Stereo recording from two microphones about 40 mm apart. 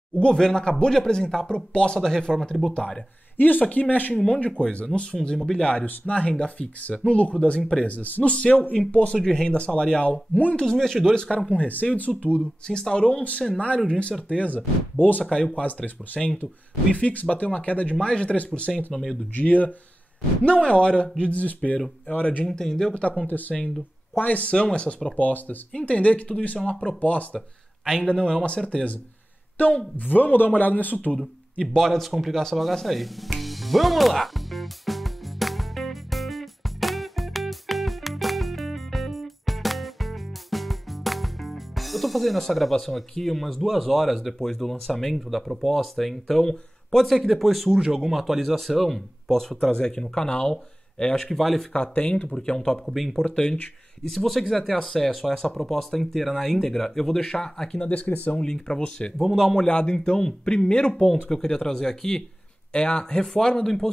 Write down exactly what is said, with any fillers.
O governo acabou de apresentar a proposta da reforma tributária. E isso aqui mexe em um monte de coisa, nos fundos imobiliários, na renda fixa, no lucro das empresas, no seu imposto de renda salarial. Muitos investidores ficaram com receio disso tudo, se instaurou um cenário de incerteza. Bolsa caiu quase três por cento, o I F I X bateu uma queda de mais de três por cento no meio do dia. Não é hora de desespero, é hora de entender o que está acontecendo, quais são essas propostas, entender que tudo isso é uma proposta, ainda não é uma certeza. Então vamos dar uma olhada nisso tudo. E bora descomplicar essa bagaça aí. Vamos lá! Eu tô fazendo essa gravação aqui umas duas horas depois do lançamento da proposta, então pode ser que depois surja alguma atualização, posso trazer aqui no canal. É, acho que vale ficar atento porque é um tópico bem importante. E se você quiser ter acesso a essa proposta inteira na íntegra, eu vou deixar aqui na descrição o link para você. Vamos dar uma olhada então. Primeiro ponto que eu queria trazer aqui é a reforma do imposto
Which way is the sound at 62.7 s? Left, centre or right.
Left.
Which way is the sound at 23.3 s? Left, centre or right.
Left.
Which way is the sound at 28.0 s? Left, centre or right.
Left.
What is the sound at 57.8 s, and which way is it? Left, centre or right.
Speech, left.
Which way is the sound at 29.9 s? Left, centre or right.
Left.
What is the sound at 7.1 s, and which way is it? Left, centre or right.
Speech, left.